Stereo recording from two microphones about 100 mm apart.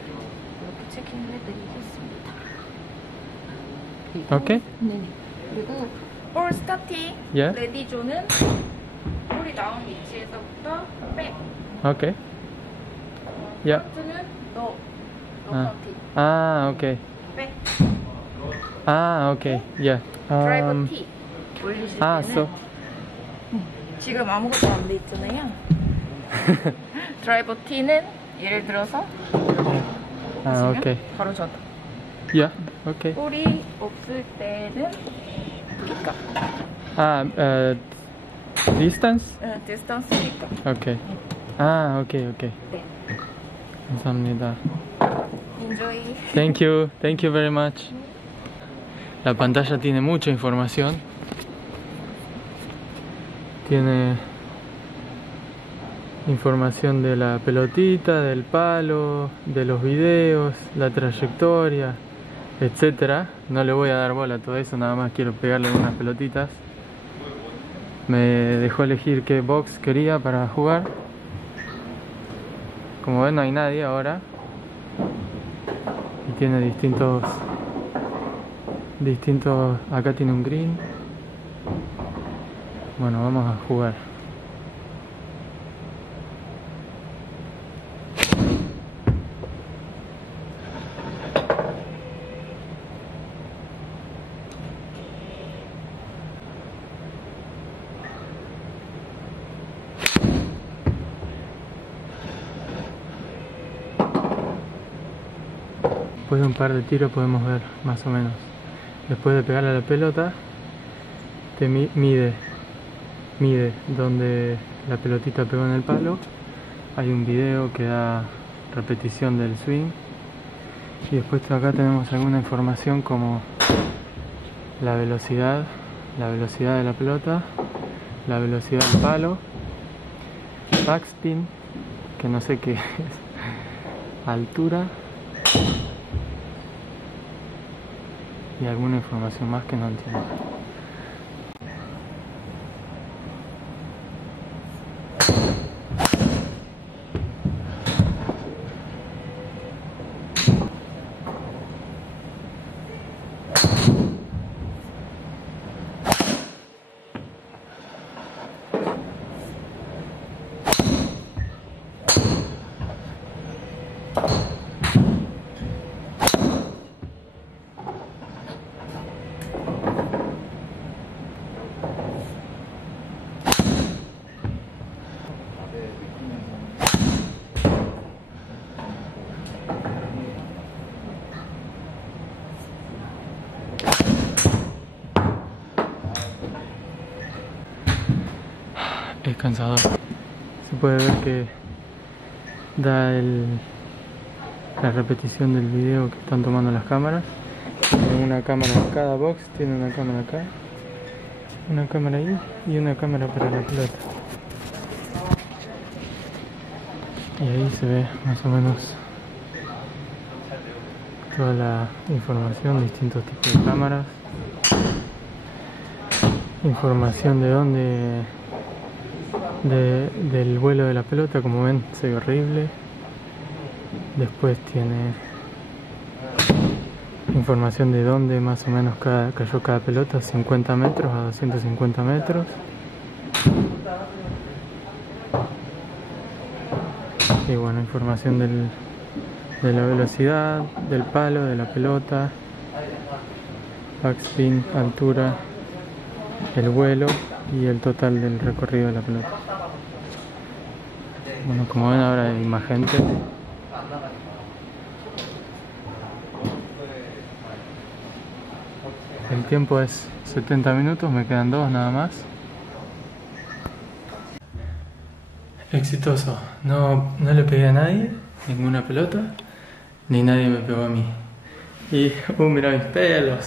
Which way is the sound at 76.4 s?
20° right (ahead or behind).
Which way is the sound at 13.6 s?
10° right (ahead or behind).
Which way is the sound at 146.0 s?
15° left (ahead or behind).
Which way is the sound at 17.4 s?
20° left (ahead or behind).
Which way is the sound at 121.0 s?
15° right (ahead or behind).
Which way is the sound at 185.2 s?
5° right (ahead or behind).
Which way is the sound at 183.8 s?
10° right (ahead or behind).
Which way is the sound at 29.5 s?
20° right (ahead or behind).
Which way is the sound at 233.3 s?
15° left (ahead or behind).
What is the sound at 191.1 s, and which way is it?
Speech, 20° right (ahead or behind).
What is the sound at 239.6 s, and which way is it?
Speech, 20° right (ahead or behind).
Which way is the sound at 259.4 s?
15° right (ahead or behind).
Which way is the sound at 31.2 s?
40° right (ahead or behind).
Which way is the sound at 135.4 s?
20° left (ahead or behind).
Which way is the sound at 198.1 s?
15° right (ahead or behind).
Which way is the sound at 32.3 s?
15° right (ahead or behind).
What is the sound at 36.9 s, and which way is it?
Speech, 15° right (ahead or behind).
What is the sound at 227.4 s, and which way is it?
Speech, 20° right (ahead or behind).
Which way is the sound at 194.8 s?
15° right (ahead or behind).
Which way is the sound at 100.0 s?
15° right (ahead or behind).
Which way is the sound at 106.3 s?
15° right (ahead or behind).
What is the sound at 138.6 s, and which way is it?
Speech, 20° right (ahead or behind).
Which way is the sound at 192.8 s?
15° right (ahead or behind).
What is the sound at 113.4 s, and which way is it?
Speech, 15° right (ahead or behind).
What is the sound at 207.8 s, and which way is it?
Speech, 15° right (ahead or behind).